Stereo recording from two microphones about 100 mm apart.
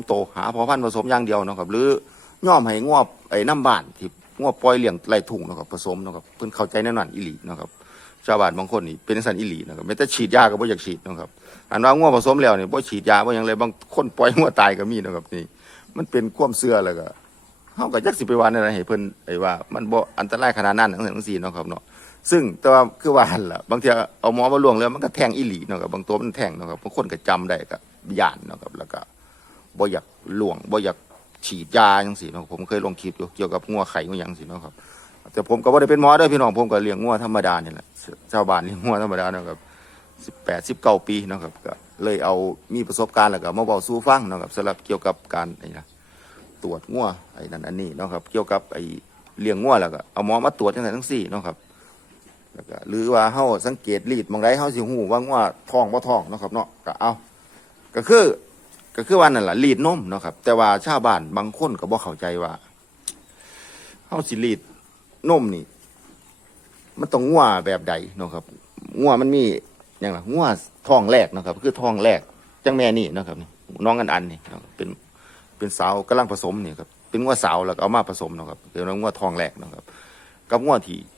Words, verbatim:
โตหาพอพันธุ์ผสมอย่างเดียวนะครับหรือย่อมให้งวบไอ้น้ำบ้านที่งวบปล่อยเลี้ยงไร่ทุ่งนะครับผสมนะครับเพิ่นเข้าใจแน่นอนอีหลีนะครับชาวบ้านบางคนนี่เป็นสันอีหลีนะครับไม่แต่ฉีดยาก็บ่อยากฉีดนะครับอันว่างวบผสมแล้วเนี่ยบ่ฉีดยาบ่อย่างไรบางคนปล่อยงวบตายก็มีนะครับนี่มันเป็นความเชื่อแล้วก็เฮาก็จักสิไปว่าอะไรให้เพิ่นไอ้ว่ามันบ่อันตรายขนาดนั้นจังซั่นจังซี่เนาะครับเนาะซึ่งแต่ว่าคือว่าหั่นล่ะบางทีเอาหมอมาล่วงแล้วมันก็แทงอีหลีเนาะครับบางตัวมันแทงเนาะครับบางคนก็จำได้ก็ย่านเนาะครับแล้วก็บ่อยากล่วงบ่อยากฉีดยาจังซี่เนาะผมเคยลงคลิปอยู่เกี่ยวกับงัวไข่งัวหยังซี่เนาะครับแต่ผมก็บ่ได้เป็นหมอเด้อพี่น้องผมก็เลี้ยงงัวธรรมดานี่แหละชาวบ้านเลี้ยงงัวธรรมดาเนาะครับสิบแปด สิบเก้าปีเนาะครับก็เลยเอามีประสบการณ์แล้วก็มาเว้าสู่ฟังเนาะครับสำหรับเกี่ยวกับการไอ้นะตรวจงัวไอ้นั่นอันนี้เนาะครับเกี่ยวกับไอ้เลี้ยงงัวแล้วก็เอาหมอมาตรวจจังซั่นจังซี่เนาะครับแล้วก็หรือว่าเฮาสังเกตรีดมองใดเฮาสิฮู้ว่างัวท้องบ่ท้องเนาะครับเนาะก็เอาก็คือก็คือว่านั่นล่ะรีดนมเนาะครับแต่ว่าชาวบ้านบางคนก็บ่เข้าใจว่าเฮาสิรีดนมนี่มันต้องงัวแบบใดเนาะครับงัวมันมีอย่างไรงัวท้องแรกนะครับคือท้องแรกจังแม่นี่นะครับน้องอันอันนี่เป็นเป็นสาวกำลังผสมนี่ครับเป็นงัวสาวแล้วก็เอามาผสมนะครับเดี๋ยวงัวท้องแรกนะครับกับงัวที่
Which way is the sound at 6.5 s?
40° left (ahead or behind).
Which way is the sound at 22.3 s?
25° left (ahead or behind).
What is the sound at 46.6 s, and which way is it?
Speech, 30° left (ahead or behind).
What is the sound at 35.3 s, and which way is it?
Speech, 25° left (ahead or behind).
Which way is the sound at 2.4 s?
40° left (ahead or behind).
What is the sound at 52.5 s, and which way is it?
Speech, 30° left (ahead or behind).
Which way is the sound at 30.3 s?
10° left (ahead or behind).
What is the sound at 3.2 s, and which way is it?
A man's voice, 20° left (ahead or behind).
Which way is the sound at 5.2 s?
30° left (ahead or behind).